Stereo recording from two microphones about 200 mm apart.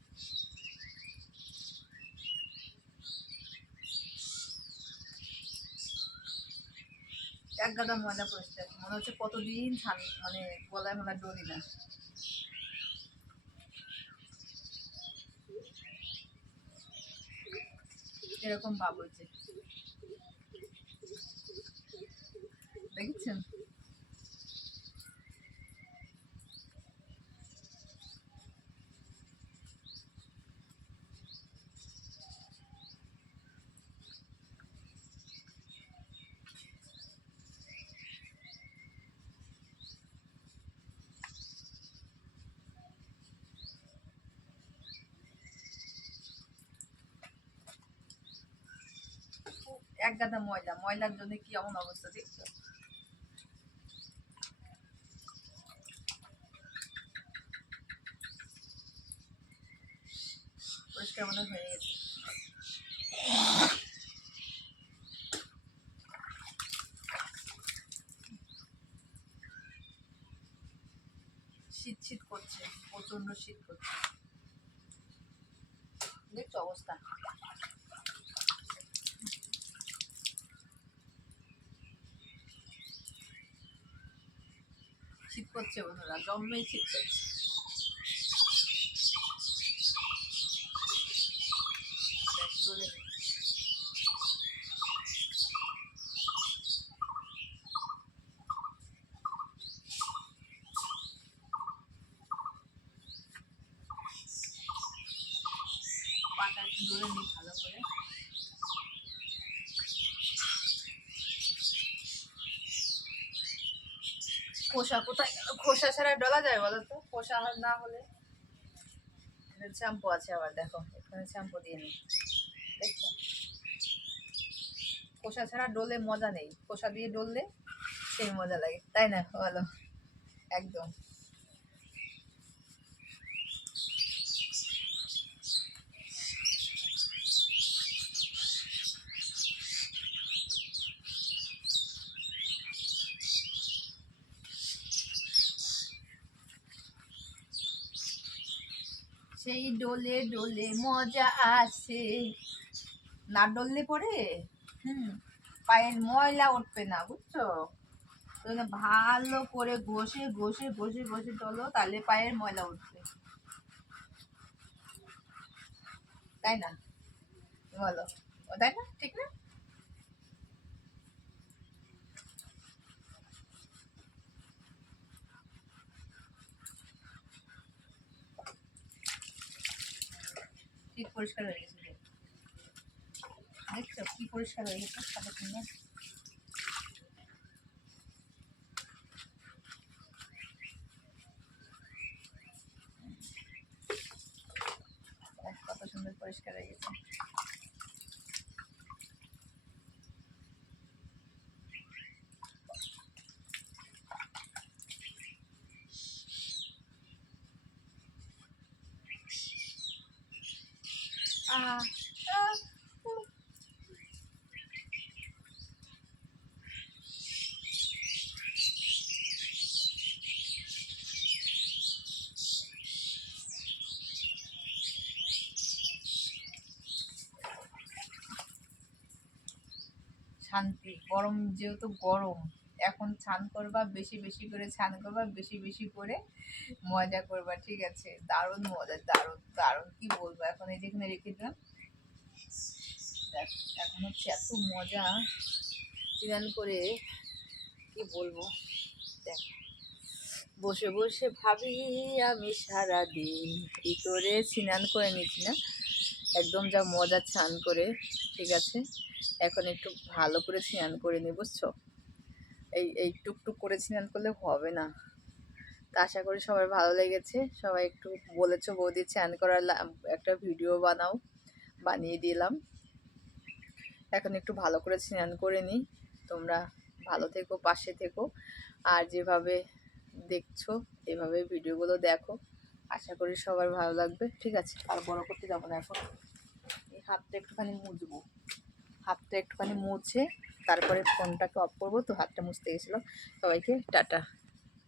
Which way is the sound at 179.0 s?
Centre (ahead or behind).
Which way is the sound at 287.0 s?
40° left (ahead or behind).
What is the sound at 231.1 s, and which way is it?
Speech, 10° left (ahead or behind).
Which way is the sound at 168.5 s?
15° left (ahead or behind).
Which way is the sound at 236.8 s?
10° left (ahead or behind).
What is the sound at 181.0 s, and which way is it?
Speech, 10° left (ahead or behind).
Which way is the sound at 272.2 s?
15° left (ahead or behind).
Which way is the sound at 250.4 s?
20° left (ahead or behind).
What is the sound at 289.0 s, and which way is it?
Speech, centre (ahead or behind).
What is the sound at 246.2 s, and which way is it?
Speech, 15° left (ahead or behind).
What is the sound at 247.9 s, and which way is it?
Speech, 15° left (ahead or behind).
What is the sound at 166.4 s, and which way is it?
Speech, 10° left (ahead or behind).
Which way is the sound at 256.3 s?
25° left (ahead or behind).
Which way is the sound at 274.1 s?
20° left (ahead or behind).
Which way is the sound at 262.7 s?
15° left (ahead or behind).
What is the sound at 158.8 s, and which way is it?
Speech, 10° left (ahead or behind).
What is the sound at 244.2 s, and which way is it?
Speech, 15° left (ahead or behind).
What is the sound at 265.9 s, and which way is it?
Speech, 15° left (ahead or behind).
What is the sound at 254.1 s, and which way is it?
Speech, 5° left (ahead or behind).